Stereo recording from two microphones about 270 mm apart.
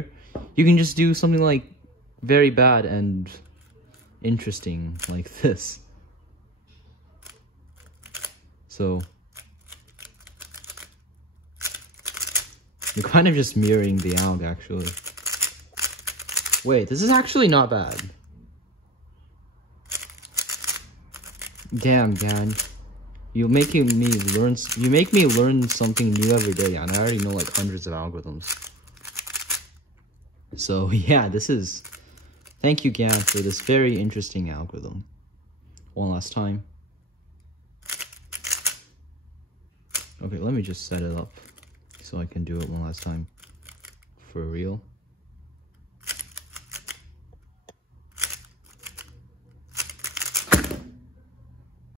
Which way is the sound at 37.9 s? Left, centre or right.
Centre.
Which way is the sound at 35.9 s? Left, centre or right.
Left.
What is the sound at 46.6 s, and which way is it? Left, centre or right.
Typewriter, centre.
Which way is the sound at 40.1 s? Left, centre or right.
Left.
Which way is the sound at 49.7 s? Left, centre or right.
Centre.